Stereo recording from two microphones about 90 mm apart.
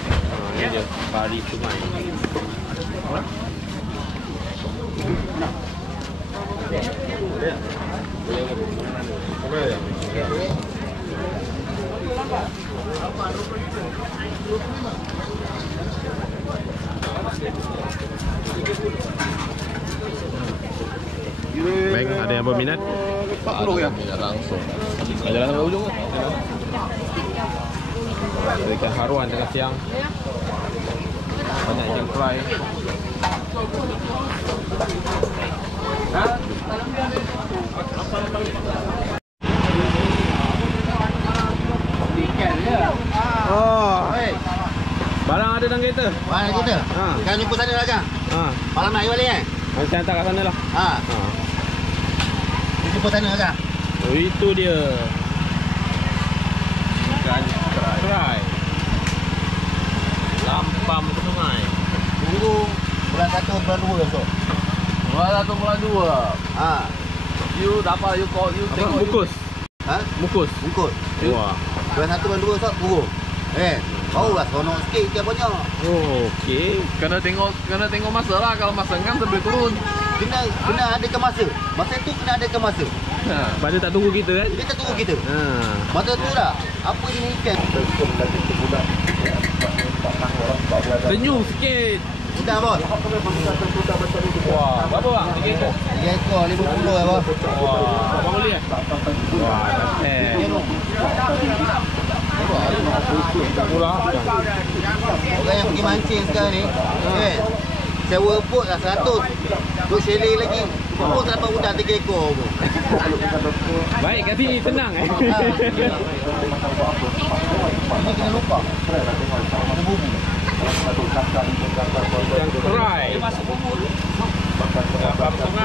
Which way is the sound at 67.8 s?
15° right (ahead or behind).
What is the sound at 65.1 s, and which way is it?
Speech, 5° right (ahead or behind).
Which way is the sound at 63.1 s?
10° right (ahead or behind).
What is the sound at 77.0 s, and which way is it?
Speech, 20° right (ahead or behind).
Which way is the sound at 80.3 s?
5° right (ahead or behind).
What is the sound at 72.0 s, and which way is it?
Speech, 5° right (ahead or behind).